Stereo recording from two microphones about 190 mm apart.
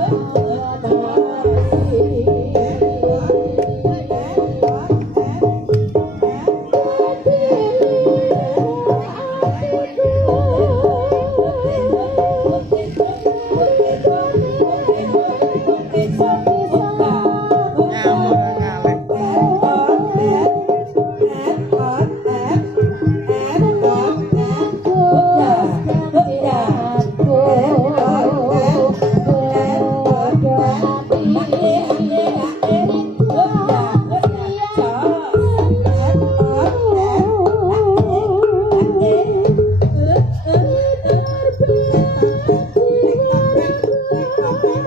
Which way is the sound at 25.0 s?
20° right (ahead or behind).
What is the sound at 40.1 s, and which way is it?
Music, 60° left (ahead or behind).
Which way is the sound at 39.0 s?
40° left (ahead or behind).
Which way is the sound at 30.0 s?
25° right (ahead or behind).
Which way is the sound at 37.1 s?
20° right (ahead or behind).